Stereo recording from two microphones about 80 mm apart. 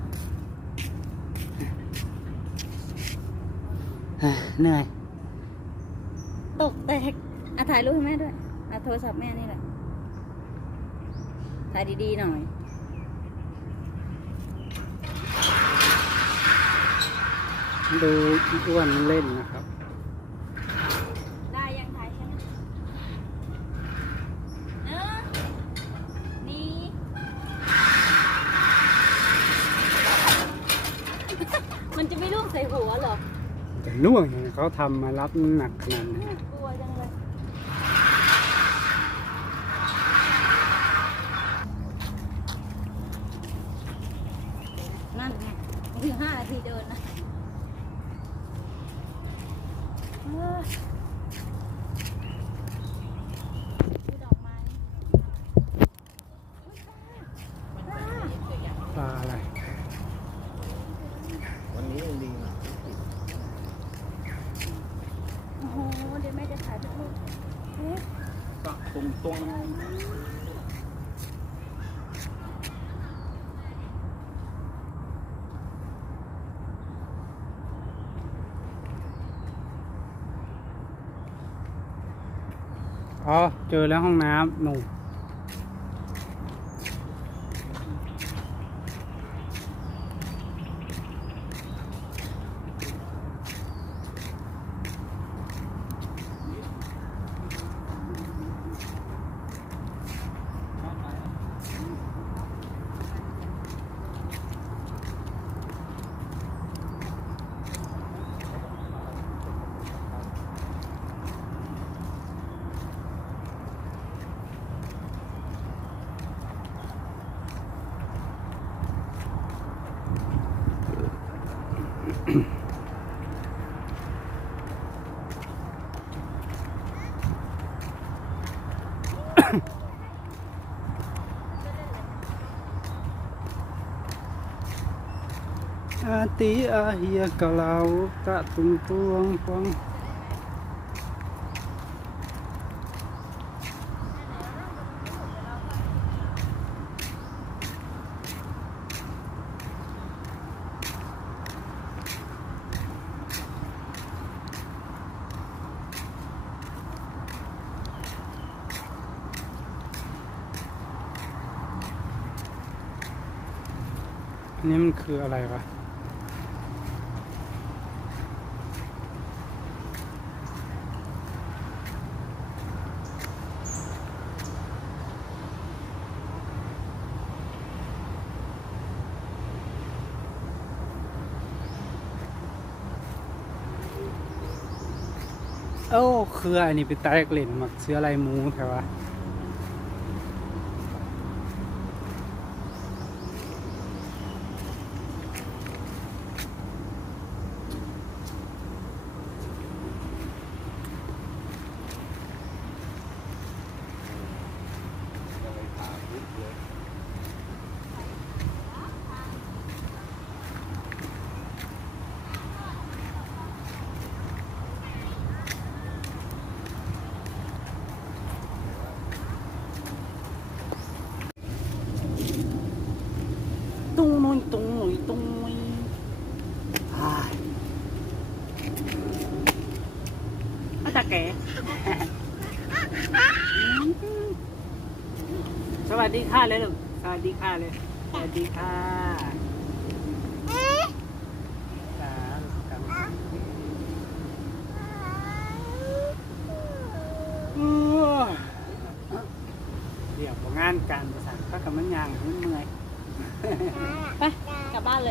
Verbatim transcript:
เหนื่อยตกแตกอ่ะถ่ายรูปให้แม่ด้วยอ่ะโทรศัพท์แม่นี่แหละถ่ายดีๆหน่อยดูอ้วนเล่นนะครับได้ยังถ่ายใช่ไหมเนอะนี่มันจะไม่ล่วงใส่หัวหรอจะล่วงอย่างเขาทำมารับหนักขนาดนี้กลัวจังเลยนั่นไงไม่ถึงห้านาทีเดินนะปลาอะไรวันนี้ลิงโอ้โหเดี๋ยวแม่จะถ่ายรูปก็ตรงตรงอ๋อเจอแล้วห้องน้ำหนูอาตีอาเฮียกะลาวกะตุงตวงฟองอันนี้มันคืออะไรวะโอ้คืออันนี้เป็นตาเล่นมักเสื้อลายมูแถวะตุ้งนุ้ยตุ้งนุ้ยตุ้งนุ้ยอาจารย์แก่สวัสดีค่ะเลยลูกสวัสดีค่ะเลยสวัสดีค่ะเดี๋ยวงานการประสานก็กำลังยางเมื่อยไปกลับบ้านเลย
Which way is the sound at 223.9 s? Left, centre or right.
Left.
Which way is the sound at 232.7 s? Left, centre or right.
Centre.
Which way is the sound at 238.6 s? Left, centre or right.
Centre.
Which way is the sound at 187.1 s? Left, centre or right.
Centre.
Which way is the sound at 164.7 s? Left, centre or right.
Centre.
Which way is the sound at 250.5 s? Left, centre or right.
Left.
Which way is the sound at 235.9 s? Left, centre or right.
Left.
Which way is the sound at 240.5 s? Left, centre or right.
Centre.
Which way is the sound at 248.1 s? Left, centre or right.
Left.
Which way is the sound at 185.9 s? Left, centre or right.
Centre.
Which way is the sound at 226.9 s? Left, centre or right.
Left.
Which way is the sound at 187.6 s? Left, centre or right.
Centre.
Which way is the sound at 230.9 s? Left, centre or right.
Left.